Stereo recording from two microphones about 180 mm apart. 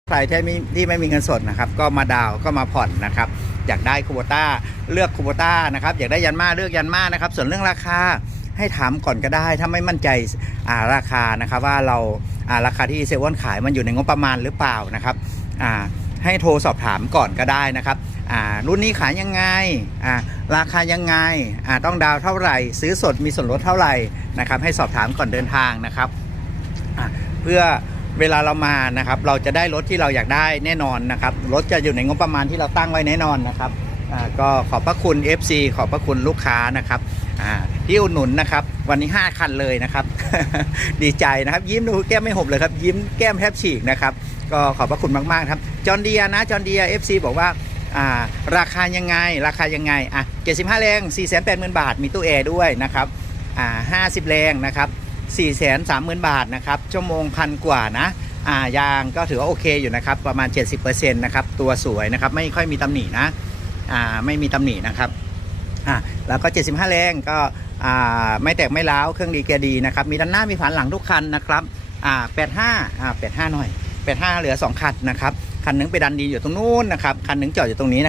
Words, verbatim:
ใครที่ไม่ที่ไม่มีเงินสดนะครับก็มาดาวก็มาผ่อนนะครับอยากได้คูโบต้าเลือกคูโบต้านะครับอยากได้ยันมาเลือกยันมานะครับส่วนเรื่องราคาให้ถามก่อนก็ได้ถ้าไม่มั่นใจอ่าราคานะครับว่าเราอ่าราคาที่เซเว่นขายมันอยู่ในงบประมาณหรือเปล่านะครับอ่าให้โทรสอบถามก่อนก็ได้นะครับอ่ารุ่นนี้ขายยังไงอ่าราคายังไงอ่าต้องดาวเท่าไหร่ซื้อสดมีส่วนลดเท่าไหร่นะครับให้สอบถามก่อนเดินทางนะครับอ่าเพื่อเวลาเรามานะครับเราจะได้รถที่เราอยากได้แน่นอนนะครับรถจะอยู่ในงบประมาณที่เราตั้งไว้แน่นอนนะครับอ่าก็ขอบพระคุณ เอฟ ซี ขอบพระคุณลูกค้านะครับอ่าที่อุดหนุนนะครับวันนี้ห้าคันเลยนะครับ ดีใจนะครับยิ้มดูแก้มไม่หบเลยครับยิ้มแก้มแทบฉีกนะครับก็ขอบพระคุณมากๆครับจอนเดียนะจอนเดีย เอฟ ซี บอกว่าอ่าราคายังไงราคายังไงอ่ะเจ็ดสิบห้าแรง สี่แสนแปดหมื่น บาทมีตู้แอร์ด้วยนะครับอ่าห้าสิบแรงนะครับ สี่แสนสามหมื่น บาทนะครับชั่วโมงพันกว่านะอ่ายางก็ถือว่าโอเคอยู่นะครับประมาณ เจ็ดสิบเปอร์เซ็นต์ นะครับตัวสวยนะครับไม่ค่อยมีตำหนินะอ่าไม่มีตำหนินะครับอ่าแล้วก็เจ็ดสิบห้าแรงก็อ่าไม่แตกไม่ร้าวเครื่องดีเกียร์ดีนะครับมีด้านหน้ามีฝาหลังทุกคันนะครับอ่าแปดห้าอ่าแปดห้าหน่อยแปดห้าเหลือสองคันนะครับคันนึงไปดันดีอยู่ตรงนู้นนะครับคันนึงจอดอยู่ตรงนี้นะ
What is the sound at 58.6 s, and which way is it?
Speech, centre (ahead or behind).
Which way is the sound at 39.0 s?
10° left (ahead or behind).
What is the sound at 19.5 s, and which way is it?
A man's voice, 10° left (ahead or behind).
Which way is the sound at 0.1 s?
20° left (ahead or behind).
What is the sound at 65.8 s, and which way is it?
Speech, 15° left (ahead or behind).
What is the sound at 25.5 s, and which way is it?
Speech, centre (ahead or behind).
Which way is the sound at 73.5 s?
Centre (ahead or behind).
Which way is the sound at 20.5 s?
25° left (ahead or behind).